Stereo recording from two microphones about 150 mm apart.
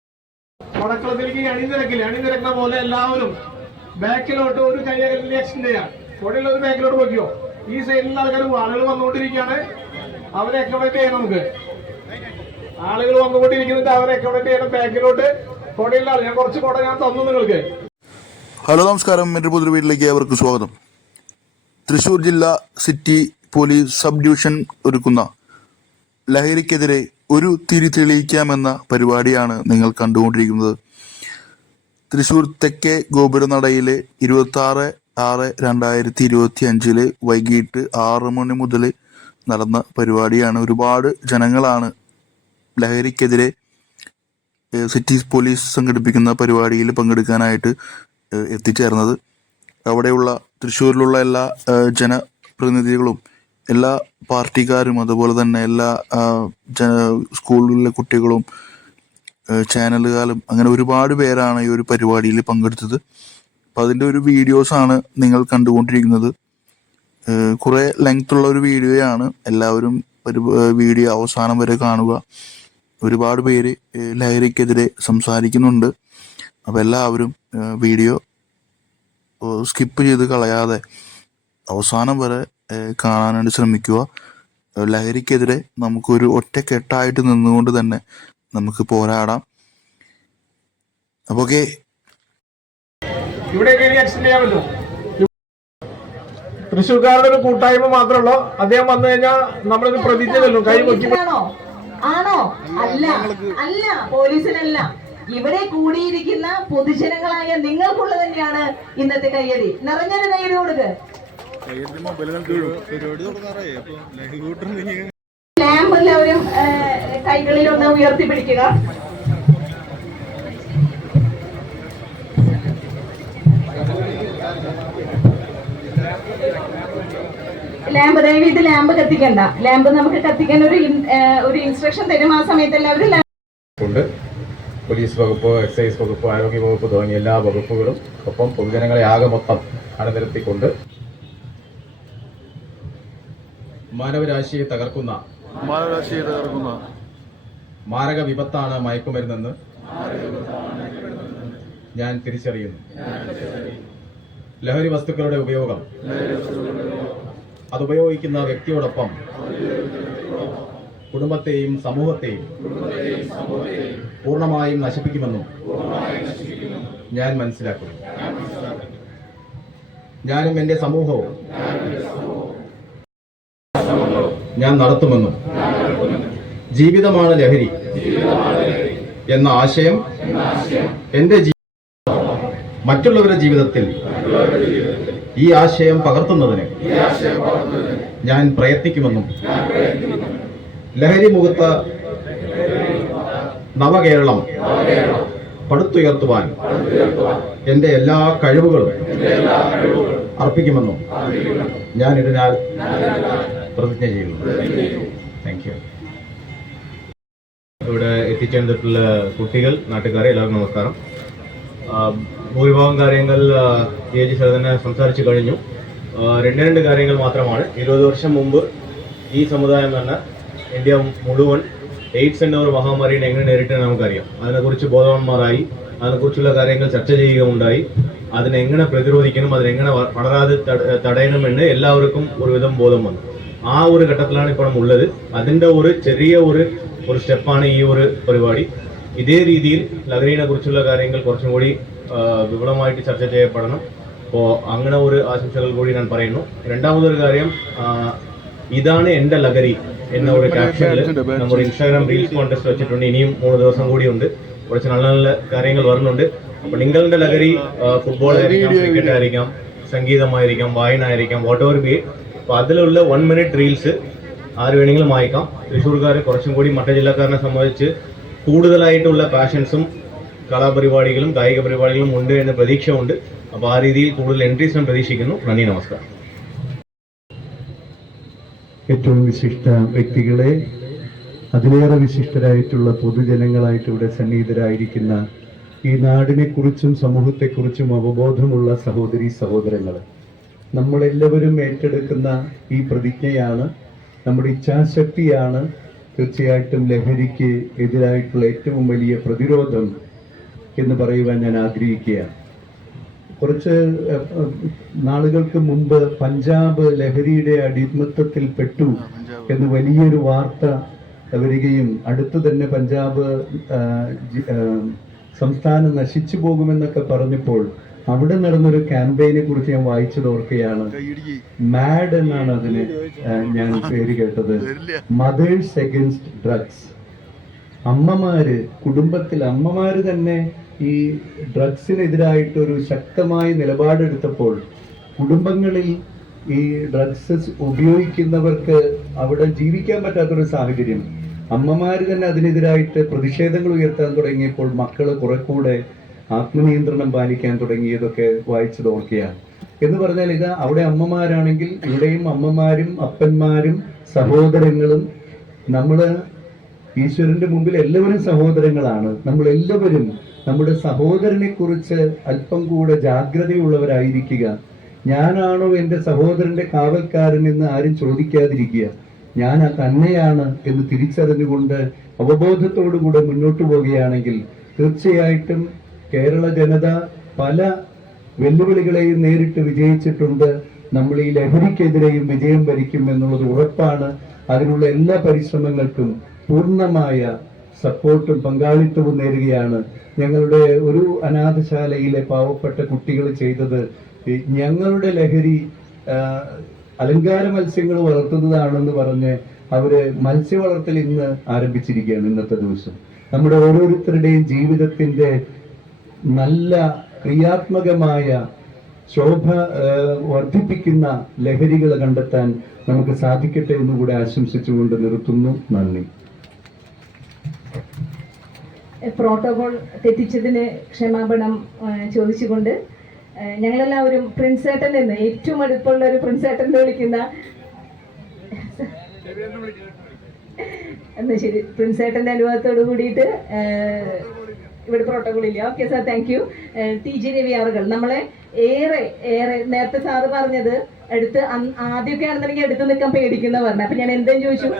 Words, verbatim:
പടക്കളത്തിലേക്ക് അണിനിരക്കില്ല. അണിനിരക്കുന്ന പോലെ എല്ലാവരും ബാക്കിലോട്ട് ഒരു കൈകലിന്റെ എക്സ്റ്റെൻഡ് ചെയ്യാം. കൂടെയുള്ളത് ബാക്കിലോട്ട് നോക്കിയോ. ഈ സൈഡിലുള്ള ആൾക്കാർ ആളുകൾ വന്നുകൊണ്ടിരിക്കുകയാണ്. അവരെ അക്കോമഡേറ്റ് ചെയ്യാം. നമുക്ക് ആളുകൾ വന്നുകൊണ്ടിരിക്കുന്നുണ്ട്. അവരെ അക്കോമഡേറ്റ് ചെയ്യണം. ബാക്കിലോട്ട് കൊടയുള്ള ആൾ ഞാൻ കുറച്ച് കൊട ഞാൻ തന്നു നിങ്ങൾക്ക്. ഹലോ, നമസ്കാരം. എൻ്റെ പുതിയ വീട്ടിലേക്ക് അവർക്ക് സ്വാഗതം. തൃശൂർ ജില്ലാ സിറ്റി പോലീസ് സബ് ഡിവിഷൻ ഒരുക്കുന്ന ലഹരിക്കെതിരെ ഒരു തിരി തെളിയിക്കാമെന്ന പരിപാടിയാണ് നിങ്ങൾ കണ്ടുകൊണ്ടിരിക്കുന്നത്. തൃശൂർ തെക്കേ ഗോപുരനടയിലെ ഇരുപത്തി ആറ് ആറ് രണ്ടായിരത്തി ഇരുപത്തി അഞ്ചില് വൈകിട്ട് ആറ് മണി മുതൽ നടന്ന പരിപാടിയാണ്. ഒരുപാട് ജനങ്ങളാണ് ലഹരിക്കെതിരെ സിറ്റി പോലീസ് സംഘടിപ്പിക്കുന്ന പരിപാടിയിൽ പങ്കെടുക്കാനായിട്ട് എത്തിച്ചേർന്നത്. അവിടെയുള്ള തൃശ്ശൂരിലുള്ള എല്ലാ ജനപ്രതിനിധികളും എല്ലാ പാർട്ടിക്കാരും അതുപോലെ തന്നെ എല്ലാ ജന സ്കൂളിലെ കുട്ടികളും ചാനലുകാരും അങ്ങനെ ഒരുപാട് പേരാണ് ഈ ഒരു പരിപാടിയിൽ പങ്കെടുത്തത്. അപ്പം അതിൻ്റെ ഒരു വീഡിയോസാണ് നിങ്ങൾ കണ്ടുകൊണ്ടിരിക്കുന്നത്. കുറേ ലെങ്ത് ഉള്ള ഒരു വീഡിയോയാണ്. എല്ലാവരും ഒരു വീഡിയോ അവസാനം വരെ കാണുക. ഒരുപാട് പേര് ലഹരിക്കെതിരെ സംസാരിക്കുന്നുണ്ട്. അപ്പം എല്ലാവരും വീഡിയോ സ്കിപ്പ് ചെയ്ത് കളയാതെ അവസാനം വരെ കാണാനായിട്ട് ശ്രമിക്കുക. ലഹരിക്കെതിരെ നമുക്കൊരു ഒറ്റക്കെട്ടായിട്ട് നിന്നുകൊണ്ട് തന്നെ നമുക്ക് പോരാടാം. അപ്പൊ ഓക്കെ, തൃശ്ശൂർക്കാരുടെ ഒരു കൂട്ടായ്മ മാത്രമല്ലോ. അദ്ദേഹം വന്നു കഴിഞ്ഞാൽ നമ്മളിത് പ്രതിജ്ഞ ചെല്ലും. കൈ ആണോ? അല്ല, അല്ല, പോലീസിനല്ല. ഇവിടെ കൂടിയിരിക്കുന്ന പൊതുജനങ്ങളായ നിങ്ങൾക്കുള്ള തന്നെയാണ് ഇന്നത്തെ കയ്യടി. നിറഞ്ഞൊരു കയ്യടി കൊടുക്ക്. ലാമ്പ് എല്ലാവരും കൈകളിൽ ഒന്ന് ഉയർത്തിപ്പിടിക്കുക. Lamp ദയവീത് lamp കത്തിക്കണ്ട. ലാമ്പ് നമുക്ക് കത്തിക്കാൻ ഒരു ഒരു ഇൻസ്ട്രക്ഷൻ തരും. ആ സമയത്ത് എല്ലാവരും പോലീസ് വകുപ്പ്, എക്സൈസ് വകുപ്പ്, ആരോഗ്യ വകുപ്പ് തുടങ്ങിയ എല്ലാ വകുപ്പുകളും ഒപ്പം പൊതുജനങ്ങളെ ആകെ മൊത്തം അണിനിരത്തിക്കൊണ്ട് മാനവരാശിയെ തകർക്കുന്ന മാനവരാശിയെ തകർക്കുന്ന മാരക വിപത്താണ് മയക്കുമരുന്നെന്ന് ഞാൻ തിരിച്ചറിയുന്നു. ലഹരി വസ്തുക്കളുടെ ഉപയോഗം അതുപയോഗിക്കുന്ന വ്യക്തിയോടൊപ്പം കുടുംബത്തെയും സമൂഹത്തെയും പൂർണ്ണമായും നശിപ്പിക്കുമെന്നും ഞാൻ മനസ്സിലാക്കുന്നു. ഞാനും എന്റെ സമൂഹവും ഞാൻ നടത്തുമെന്നും ജീവിതമാണ് ലഹരി എന്ന ആശയം എന്റെ മറ്റുള്ളവരുടെ ജീവിതത്തിൽ ഈ ആശയം പകർത്തുന്നതിന് ഞാൻ പ്രയത്നിക്കുമെന്നും ലഹരി മുക്ത നവകേരളം പടുത്തുയർത്തുവാൻ എന്റെ എല്ലാ കഴിവുകളും അർപ്പിക്കുമെന്നും ഞാൻ ഇതിനാൽ പ്രതിജ്ഞ ചെയ്യുന്നു. Thank you. ഇവിടെ എത്തിച്ചേർന്നിട്ടുള്ള കുട്ടികൾ, നാട്ടുകാരെ എല്ലാവർക്കും നമസ്കാരം. ഭൂരിഭാഗം കാര്യങ്ങൾ എ ജി സാർ തന്നെ സംസാരിച്ചു കഴിഞ്ഞു. രണ്ട് രണ്ട് കാര്യങ്ങൾ മാത്രമാണ്. ഇരുപത് വർഷം മുമ്പ് ഈ സമുദായം തന്നെ ഇന്ത്യ മുഴുവൻ എയ്ഡ്സ് എന്ന ഒരു മഹാമാരിയെ എങ്ങനെ നേരിട്ട് നമുക്കറിയാം. അതിനെക്കുറിച്ച് ബോധവാന്മാരായി അതിനെക്കുറിച്ചുള്ള കാര്യങ്ങൾ ചർച്ച ചെയ്യുകയുണ്ടായി. അതിനെങ്ങനെ പ്രതിരോധിക്കണം, അതിനെങ്ങനെ വളരാതെ തടയണമെന്ന് എല്ലാവർക്കും ഒരുവിധം ബോധം വന്നു. ആ ഒരു ഘട്ടത്തിലാണ് ഇപ്പോൾ നമ്മൾ ഉള്ളത്. അതിൻ്റെ ഒരു ചെറിയ ഒരു ഒരു സ്റ്റെപ്പാണ് ഈ ഒരു പരിപാടി. ഇതേ രീതിയിൽ ലഹരിയെ കുറിച്ചുള്ള കാര്യങ്ങൾ കുറച്ചും കൂടി വിപുലമായിട്ട് ചർച്ച ചെയ്യപ്പെടണം. അപ്പോൾ അങ്ങനെ ഒരു ആശംസകൾ കൂടി ഞാൻ പറയുന്നു. രണ്ടാമതൊരു കാര്യം, ഇതാണ് എൻ്റെ ലഹരി എന്ന ഒരു ക്യാപ്ഷനിൽ നമ്മൾ ഇൻസ്റ്റാഗ്രാം റീൽസ് കോൺടെസ്റ്റ് വെച്ചിട്ടുണ്ട്. ഇനിയും മൂന്ന് ദിവസം കൂടിയുണ്ട്. കുറച്ച് നല്ല നല്ല കാര്യങ്ങൾ വരുന്നുണ്ട്. അപ്പോൾ നിങ്ങളുടെ ലഹരി ഫുട്ബോൾ ആയിരിക്കാം, ക്രിക്കറ്റ് ആയിരിക്കാം, സംഗീതമായിരിക്കാം, വായന ആയിരിക്കാം, വാട്ട് എവർ ബി. അപ്പോൾ അതിലുള്ള വൺ മിനിറ്റ് റീൽസ് ആര് വേണമെങ്കിലും വായിക്കാം. തൃശ്ശൂർക്കാർ കുറച്ചും കൂടി മറ്റു ജില്ലക്കാരനെ സംബന്ധിച്ച് കൂടുതലായിട്ടുള്ള പാഷൻസും കലാപരിപാടികളും കായിക പരിപാടികളും ഉണ്ട് എന്ന പ്രതീക്ഷ ഉണ്ട്. അപ്പോൾ ആ രീതിയിൽ കൂടുതൽ എൻട്രീസ് ഞാൻ പ്രതീക്ഷിക്കുന്നു. നന്ദി, നമസ്കാരം. ഏറ്റവും വിശിഷ്ട വ്യക്തികളെ, അതിലേറെ വിശിഷ്ടരായിട്ടുള്ള പൊതുജനങ്ങളായിട്ട് ഇവിടെ സന്നിഹിതരായിരിക്കുന്ന ഈ നാടിനെക്കുറിച്ചും സമൂഹത്തെക്കുറിച്ചും അവബോധമുള്ള സഹോദരി സഹോദരങ്ങൾ, നമ്മളെല്ലാവരും ഏറ്റെടുക്കുന്ന ഈ പ്രതിജ്ഞയാണ്, നമ്മുടെ ഇച്ഛാശക്തിയാണ് തീർച്ചയായിട്ടും ലഹരിക്ക് എതിരായിട്ടുള്ള ഏറ്റവും വലിയ പ്രതിരോധം എന്ന് പറയുവാൻ ഞാൻ ആഗ്രഹിക്കുകയാണ്. കുറച്ച് നാളുകൾക്ക് മുമ്പ് പഞ്ചാബ് ലഹരിയുടെ അടിമത്തത്തിൽ പെട്ടു എന്ന് വലിയൊരു വാർത്ത വരികയും അടുത്ത് തന്നെ പഞ്ചാബ് സംസ്ഥാനം നശിച്ചു പോകുമെന്നൊക്കെ പറഞ്ഞപ്പോൾ അവിടെ നടന്നൊരു ക്യാമ്പയിനെ കുറിച്ച് ഞാൻ വായിച്ചത് ഓർക്കുകയാണ്. മാഡ് എന്നാണ് അതിന് ഞാൻ പേര് കേട്ടത്. Mothers against drugs. അമ്മമാര്, കുടുംബത്തിൽ അമ്മമാര് തന്നെ ഈ ഡ്രഗ്സിനെതിരായിട്ടൊരു ശക്തമായ നിലപാടെടുത്തപ്പോൾ കുടുംബങ്ങളിൽ ഈ ഡ്രഗ്സ് ഉപയോഗിക്കുന്നവർക്ക് അവിടെ ജീവിക്കാൻ പറ്റാത്തൊരു സാഹചര്യം, അമ്മമാര് തന്നെ അതിനെതിരായിട്ട് പ്രതിഷേധങ്ങൾ ഉയർത്താൻ തുടങ്ങിയപ്പോൾ മക്കള് കുറെ കൂടെ ആത്മനിയന്ത്രണം പാലിക്കാൻ തുടങ്ങിയതൊക്കെ വായിച്ചത് ഓർക്കുകയാണ്. എന്ന് പറഞ്ഞാൽ ഇത് അവിടെ അമ്മമാരാണെങ്കിൽ ഇവിടെയും അമ്മമാരും അപ്പന്മാരും സഹോദരങ്ങളും, നമ്മള് ഈശ്വരന്റെ മുമ്പിൽ എല്ലാവരും സഹോദരങ്ങളാണ്. നമ്മൾ എല്ലാവരും നമ്മുടെ സഹോദരനെ കുറിച്ച് അല്പം കൂടെ ജാഗ്രതയുള്ളവരായിരിക്കുക. ഞാനാണോ എൻ്റെ സഹോദരന്റെ കാവൽക്കാരൻ എന്ന് ആരും ചോദിക്കാതിരിക്കുക. ഞാൻ തന്നെയാണ് എന്ന് തിരിച്ചറിഞ്ഞുകൊണ്ട് അവബോധത്തോടുകൂടെ മുന്നോട്ട് പോവുകയാണെങ്കിൽ തീർച്ചയായിട്ടും കേരള ജനത പല വെല്ലുവിളികളെയും നേരിട്ട് വിജയിച്ചിട്ടുണ്ട്. നമ്മൾ ഈ ലഹരിക്കെതിരെയും വിജയം വരിക്കും എന്നുള്ളത് ഉറപ്പാണ്. അതിനുള്ള എല്ലാ പരിശ്രമങ്ങൾക്കും പൂർണ്ണമായ സപ്പോർട്ടും പങ്കാളിത്തവും നേരുകയാണ്. ഞങ്ങളുടെ ഒരു അനാഥശാലയിലെ പാവപ്പെട്ട കുട്ടികൾ ചെയ്തത്, ഞങ്ങളുടെ ലഹരി അലങ്കാര മത്സ്യങ്ങൾ വളർത്തുന്നതാണെന്ന് പറഞ്ഞ് അവര് മത്സ്യ വളർത്തൽ ഇന്ന് ആരംഭിച്ചിരിക്കുകയാണ്. ഇന്നത്തെ ദിവസം നമ്മുടെ ഓരോരുത്തരുടെയും ജീവിതത്തിന്റെ നല്ല ക്രിയാത്മകമായ ശോഭ വർദ്ധിപ്പിക്കുന്ന ലഹരികൾ കണ്ടെത്താൻ നമുക്ക് സാധിക്കട്ടെ എന്നുകൂടെ ആശംസിച്ചുകൊണ്ട് നിർത്തുന്നു. നന്ദി. പ്രോട്ടോകോൾ തെറ്റിച്ചതിന് ക്ഷമാപണം ചോദിച്ചുകൊണ്ട് ഞങ്ങളെല്ലാവരും പ്രിൻസേട്ടൻ എന്ന് ഏറ്റവും അടുപ്പുള്ള ഒരു പ്രിൻസേട്ടൻ എന്ന് വിളിക്കുന്ന എന്നാ ശരി പ്രിൻസേട്ടൻ്റെ അനുഭവത്തോട് കൂടിയിട്ട് ഇവിടെ പ്രോട്ടോകോൾ ഇല്ല. Okay sir, thank you. T G Ravi അവറുകൾ നമ്മളെ ഏറെ ഏറെ നേരത്തെ സാറ് പറഞ്ഞത് എടുത്ത് ആദ്യമൊക്കെ ആണെന്നുണ്ടെങ്കിൽ എടുത്ത് നിൽക്കാൻ പേടിക്കുന്ന പറഞ്ഞു. അപ്പൊ ഞാൻ എന്തെങ്കിലും ചോദിച്ചു,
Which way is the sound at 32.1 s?
30° left (ahead or behind).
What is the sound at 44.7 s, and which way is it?
A man's voice, 25° left (ahead or behind).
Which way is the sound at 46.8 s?
25° left (ahead or behind).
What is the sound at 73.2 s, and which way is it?
Speech, 30° left (ahead or behind).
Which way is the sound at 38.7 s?
25° left (ahead or behind).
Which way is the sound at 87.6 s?
25° left (ahead or behind).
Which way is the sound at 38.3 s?
10° left (ahead or behind).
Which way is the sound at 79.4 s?
25° left (ahead or behind).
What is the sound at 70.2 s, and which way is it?
Speech, 20° left (ahead or behind).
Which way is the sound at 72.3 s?
5° left (ahead or behind).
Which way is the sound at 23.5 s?
30° left (ahead or behind).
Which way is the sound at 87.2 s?
Centre (ahead or behind).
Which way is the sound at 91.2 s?
25° left (ahead or behind).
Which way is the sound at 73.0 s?
20° left (ahead or behind).